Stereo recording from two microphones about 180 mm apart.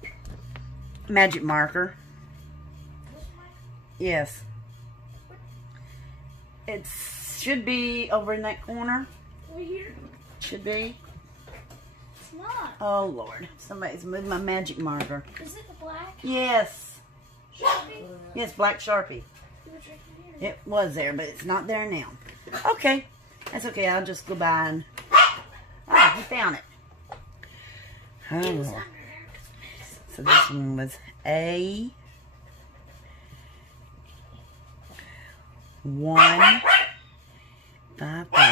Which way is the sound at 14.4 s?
25° right (ahead or behind).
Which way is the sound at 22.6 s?
10° right (ahead or behind).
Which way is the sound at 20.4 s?
20° right (ahead or behind).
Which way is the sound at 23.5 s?
25° right (ahead or behind).